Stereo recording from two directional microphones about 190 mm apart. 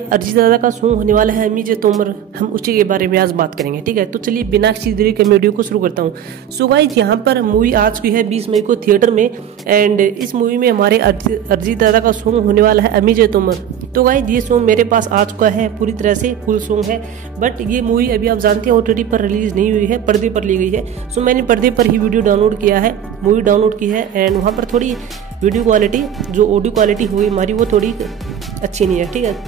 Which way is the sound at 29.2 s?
35° right (ahead or behind).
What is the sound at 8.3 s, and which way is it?
Speech, 30° right (ahead or behind).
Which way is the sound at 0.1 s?
45° right (ahead or behind).